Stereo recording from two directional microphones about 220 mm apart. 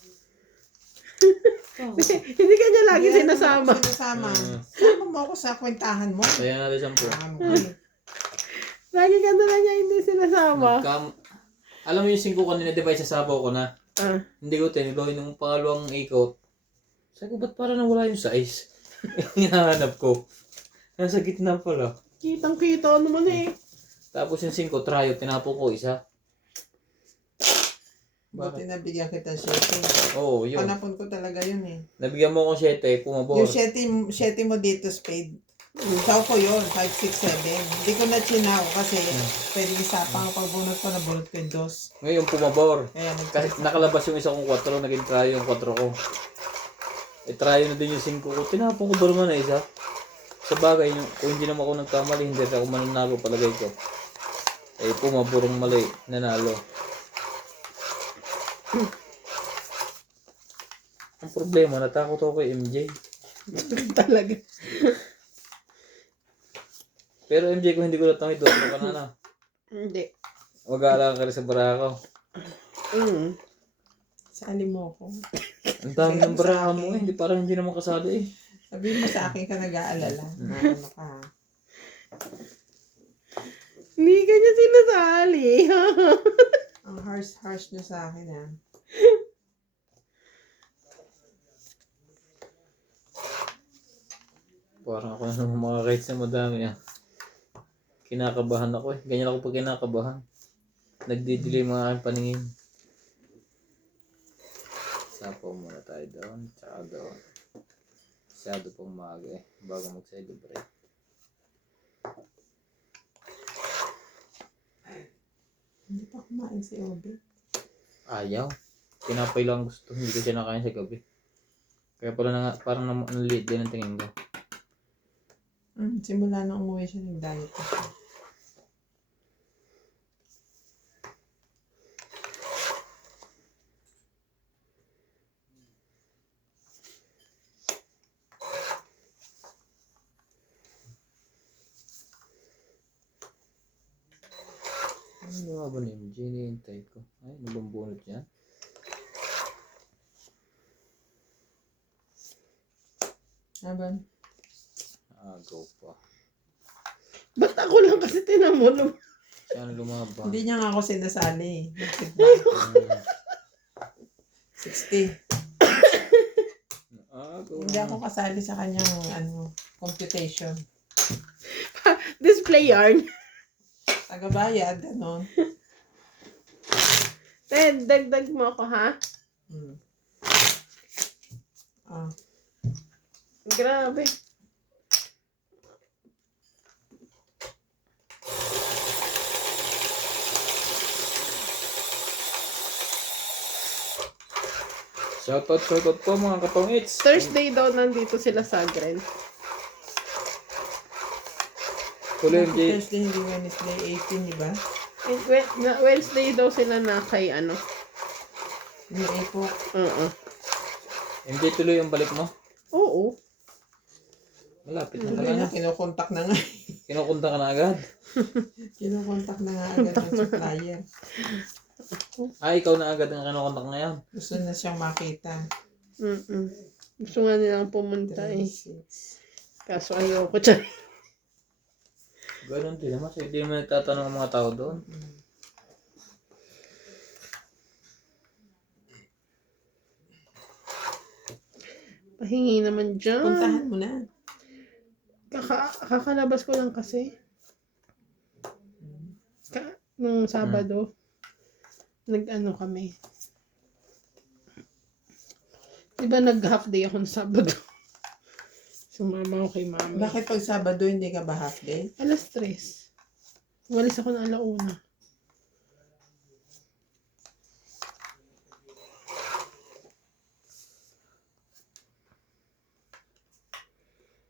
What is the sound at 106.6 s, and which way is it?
Speech, 15° right (ahead or behind).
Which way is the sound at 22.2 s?
50° right (ahead or behind).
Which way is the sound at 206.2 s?
50° right (ahead or behind).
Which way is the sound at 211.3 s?
15° right (ahead or behind).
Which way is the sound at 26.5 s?
50° right (ahead or behind).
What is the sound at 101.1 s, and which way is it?
Speech, 20° right (ahead or behind).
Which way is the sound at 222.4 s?
15° right (ahead or behind).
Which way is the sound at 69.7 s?
50° right (ahead or behind).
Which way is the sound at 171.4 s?
50° right (ahead or behind).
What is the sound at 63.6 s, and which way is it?
Speech, 50° right (ahead or behind).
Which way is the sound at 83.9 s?
50° right (ahead or behind).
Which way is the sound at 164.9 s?
25° left (ahead or behind).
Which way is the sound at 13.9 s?
35° right (ahead or behind).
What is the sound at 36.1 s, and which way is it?
Speech, 35° left (ahead or behind).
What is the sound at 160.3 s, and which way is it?
Speech, 25° left (ahead or behind).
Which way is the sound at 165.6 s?
45° right (ahead or behind).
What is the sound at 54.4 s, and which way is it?
Speech, 20° right (ahead or behind).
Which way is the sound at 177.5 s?
50° right (ahead or behind).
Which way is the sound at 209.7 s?
50° right (ahead or behind).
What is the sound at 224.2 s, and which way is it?
Speech, 25° left (ahead or behind).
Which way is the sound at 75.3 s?
50° right (ahead or behind).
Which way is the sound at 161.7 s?
45° right (ahead or behind).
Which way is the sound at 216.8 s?
15° right (ahead or behind).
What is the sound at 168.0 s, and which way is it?
Speech, 15° left (ahead or behind).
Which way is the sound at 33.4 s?
35° left (ahead or behind).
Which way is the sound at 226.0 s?
50° right (ahead or behind).